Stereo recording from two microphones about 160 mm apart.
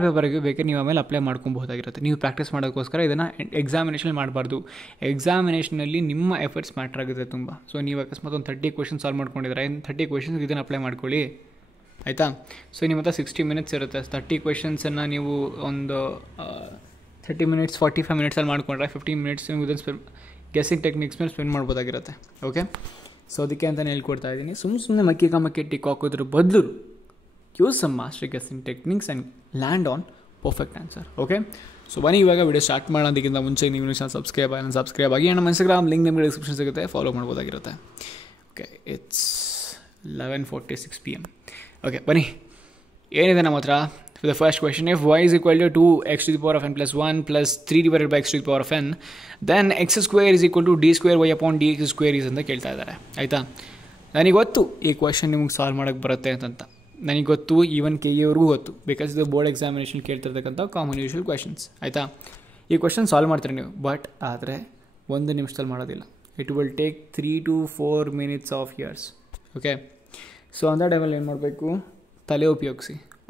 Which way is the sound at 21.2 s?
10° left (ahead or behind).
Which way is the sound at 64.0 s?
15° right (ahead or behind).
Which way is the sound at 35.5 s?
10° right (ahead or behind).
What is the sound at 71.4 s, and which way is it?
Speech, 20° left (ahead or behind).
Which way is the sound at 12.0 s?
10° left (ahead or behind).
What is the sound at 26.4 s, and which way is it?
Speech, 5° left (ahead or behind).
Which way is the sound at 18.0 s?
10° left (ahead or behind).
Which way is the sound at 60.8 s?
10° left (ahead or behind).